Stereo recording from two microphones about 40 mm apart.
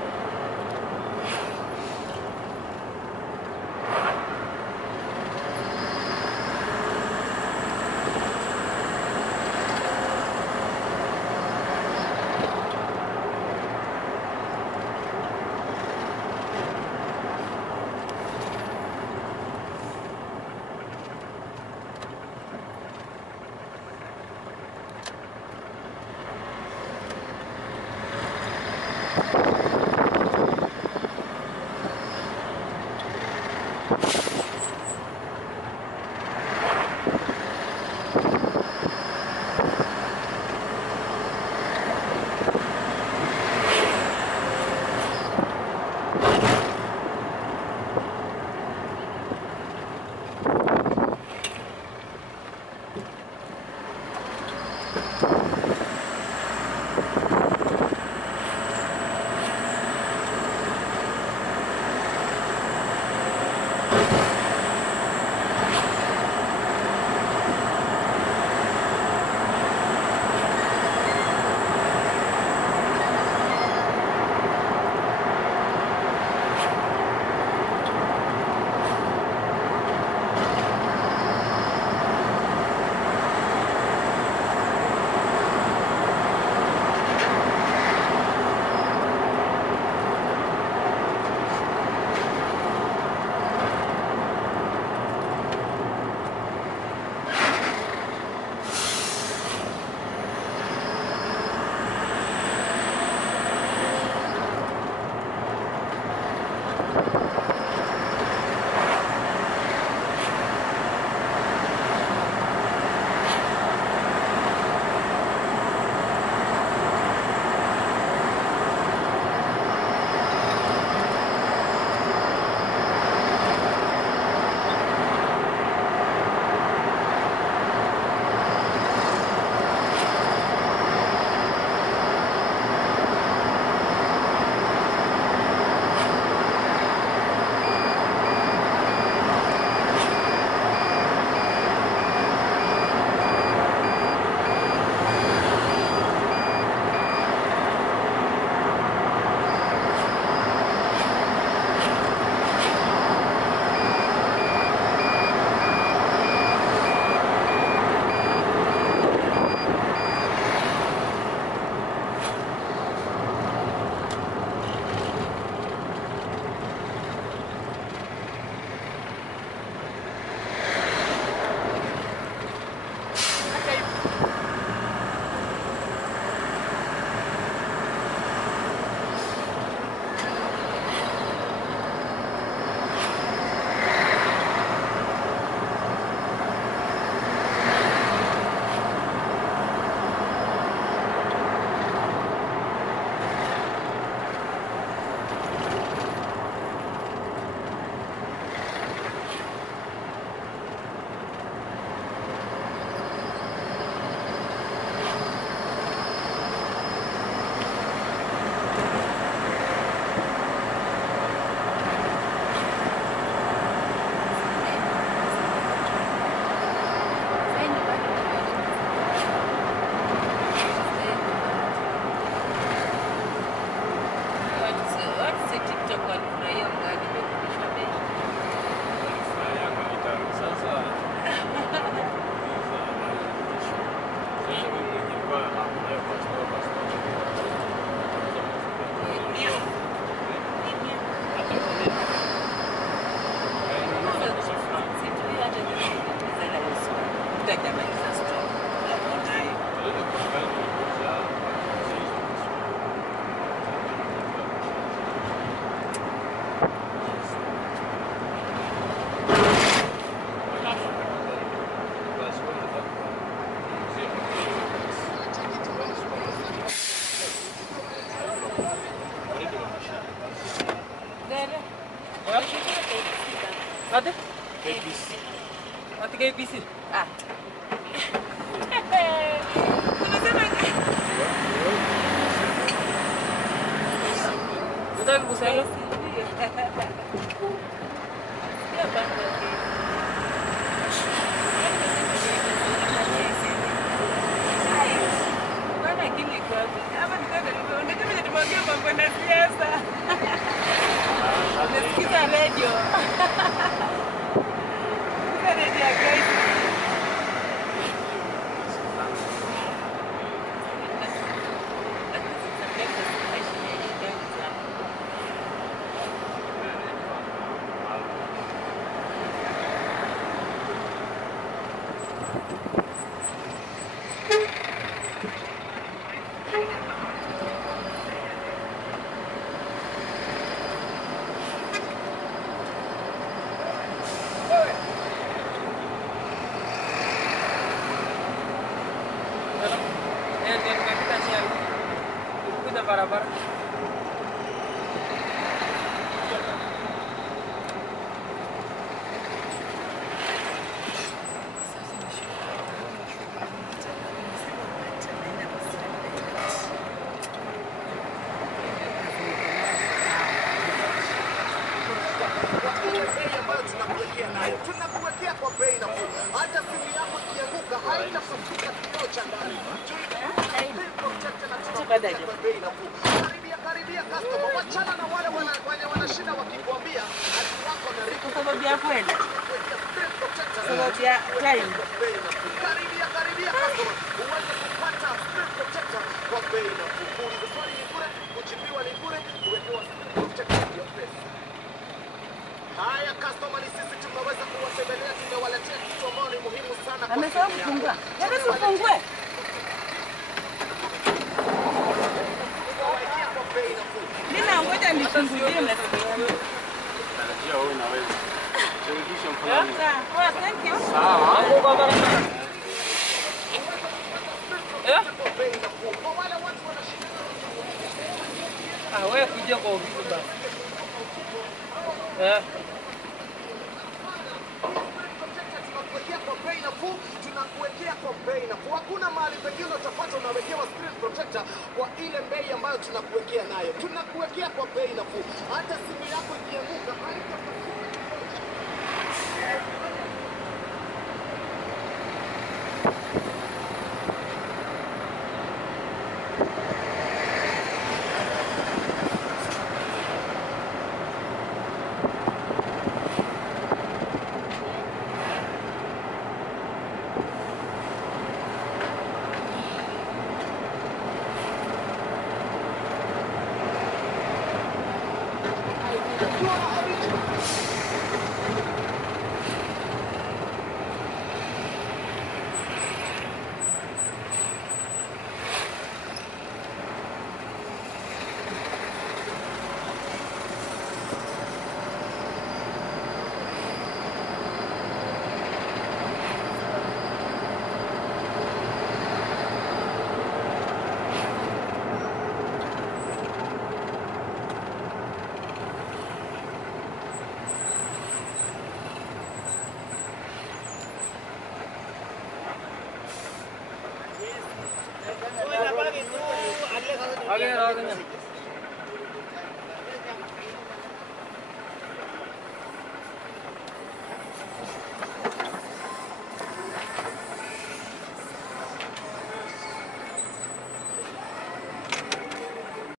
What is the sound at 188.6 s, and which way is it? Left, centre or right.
Vehicle, right.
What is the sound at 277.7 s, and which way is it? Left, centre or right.
Vehicle, right.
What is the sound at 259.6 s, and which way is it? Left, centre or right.
Sewing machine, centre.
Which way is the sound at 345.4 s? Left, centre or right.
Right.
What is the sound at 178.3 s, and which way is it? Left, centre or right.
Vehicle, right.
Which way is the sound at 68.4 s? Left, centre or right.
Right.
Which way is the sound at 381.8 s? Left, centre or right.
Right.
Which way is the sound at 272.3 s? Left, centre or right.
Right.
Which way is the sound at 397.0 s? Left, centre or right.
Right.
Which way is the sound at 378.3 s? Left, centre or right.
Right.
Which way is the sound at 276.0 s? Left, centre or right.
Right.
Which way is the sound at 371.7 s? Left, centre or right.
Right.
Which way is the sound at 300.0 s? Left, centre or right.
Right.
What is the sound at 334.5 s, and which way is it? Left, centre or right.
Vehicle, right.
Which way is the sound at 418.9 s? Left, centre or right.
Right.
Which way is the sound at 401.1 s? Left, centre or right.
Right.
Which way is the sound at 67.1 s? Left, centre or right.
Right.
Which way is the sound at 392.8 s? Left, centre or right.
Right.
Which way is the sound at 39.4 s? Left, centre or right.
Right.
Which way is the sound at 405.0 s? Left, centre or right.
Right.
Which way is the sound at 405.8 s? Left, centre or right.
Right.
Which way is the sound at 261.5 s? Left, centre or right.
Right.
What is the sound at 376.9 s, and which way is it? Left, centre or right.
Speech, right.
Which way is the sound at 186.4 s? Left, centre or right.
Right.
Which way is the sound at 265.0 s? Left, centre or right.
Right.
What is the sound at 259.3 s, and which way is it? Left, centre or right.
Sewing machine, right.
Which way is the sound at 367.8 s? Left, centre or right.
Right.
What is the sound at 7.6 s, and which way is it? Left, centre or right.
Vehicle, right.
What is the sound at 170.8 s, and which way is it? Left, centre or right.
Waves, right.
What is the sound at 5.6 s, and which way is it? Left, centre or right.
Train, right.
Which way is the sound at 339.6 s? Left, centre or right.
Right.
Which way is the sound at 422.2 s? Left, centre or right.
Right.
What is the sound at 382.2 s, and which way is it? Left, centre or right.
Speech, right.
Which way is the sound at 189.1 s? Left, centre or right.
Right.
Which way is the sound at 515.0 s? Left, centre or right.
Right.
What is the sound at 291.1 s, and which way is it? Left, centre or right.
Vehicle, right.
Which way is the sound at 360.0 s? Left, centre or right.
Right.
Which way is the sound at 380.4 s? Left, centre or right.
Right.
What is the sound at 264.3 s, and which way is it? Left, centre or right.
Vehicle, right.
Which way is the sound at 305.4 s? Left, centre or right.
Right.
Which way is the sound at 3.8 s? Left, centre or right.
Right.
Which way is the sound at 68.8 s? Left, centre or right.
Right.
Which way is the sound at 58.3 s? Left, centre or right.
Right.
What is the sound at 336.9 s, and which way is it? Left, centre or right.
Vehicle, right.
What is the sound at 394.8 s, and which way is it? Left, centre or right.
Speech, right.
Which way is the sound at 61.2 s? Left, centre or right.
Right.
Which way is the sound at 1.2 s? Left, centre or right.
Right.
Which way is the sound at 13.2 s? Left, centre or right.
Right.